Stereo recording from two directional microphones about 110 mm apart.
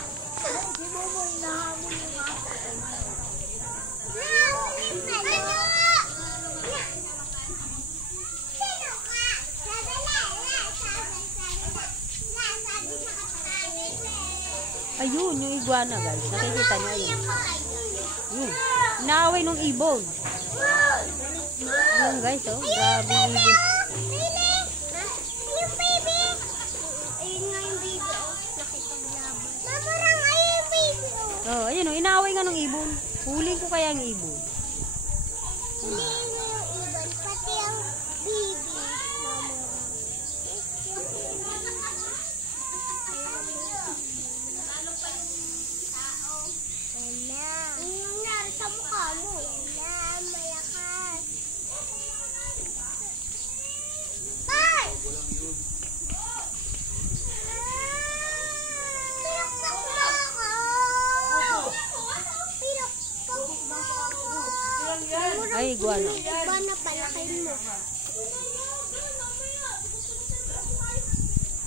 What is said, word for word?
Ayun, yung iguana guys. Nakikita niyo ayun. Ayun. Inaaway nung ibon. Ayun guys, oh. Grabe yung ibon. Yung baby. Ayun nga yung baby, oh. Nakipaglaban. Mamarang ayun yung baby, oh. Oh, ayun, oh. Inaaway nga nung ibon. Huling ko kaya ang ibon. Hindi mo yung ibon, pati ang baby. Ay, iguana. Iguana, palakin mo.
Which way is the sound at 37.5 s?
30° right (ahead or behind).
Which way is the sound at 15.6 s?
20° right (ahead or behind).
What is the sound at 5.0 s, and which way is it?
Children playing, 25° left (ahead or behind).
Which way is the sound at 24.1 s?
15° right (ahead or behind).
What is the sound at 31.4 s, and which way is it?
Snake, 15° right (ahead or behind).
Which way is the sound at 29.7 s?
20° right (ahead or behind).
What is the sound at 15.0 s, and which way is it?
Cricket, 20° right (ahead or behind).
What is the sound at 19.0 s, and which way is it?
Speech, 20° right (ahead or behind).